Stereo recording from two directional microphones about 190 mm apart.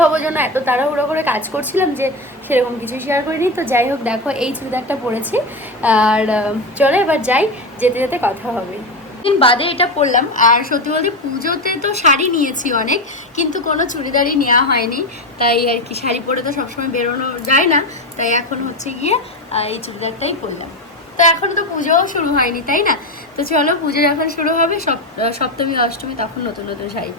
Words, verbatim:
হবার জন্য এত তাড়াহুড়ো করে কাজ করছিলাম যে সেরকম কিছু শেয়ার করিনি। তো যাই হোক, দেখো এই চুড়িদারটা পরেছি। আর চলো এবার যাই, যেতে যেতে কথা হবে। দিন বাদে এটা পরলাম। আর সত্যি বলতে পুজোতে তো শাড়ি নিয়েছি অনেক, কিন্তু কোনো চুড়িদারই নেওয়া হয়নি। তাই আর কি, শাড়ি পরে তো সবসময় বেরোনো যায় না, তাই এখন হচ্ছে গিয়ে এই চুড়িদারটাই পরলাম। তো এখন তো পুজোও শুরু হয়নি, তাই না? তো চলো পুজো যখন শুরু হবে, সপ্তমী অষ্টমী, তখন নতুন নতুন শাড়ি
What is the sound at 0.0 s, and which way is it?
A woman's voice, 10° right (ahead or behind).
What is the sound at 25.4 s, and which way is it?
A woman's voice, 50° left (ahead or behind).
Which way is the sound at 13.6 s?
40° left (ahead or behind).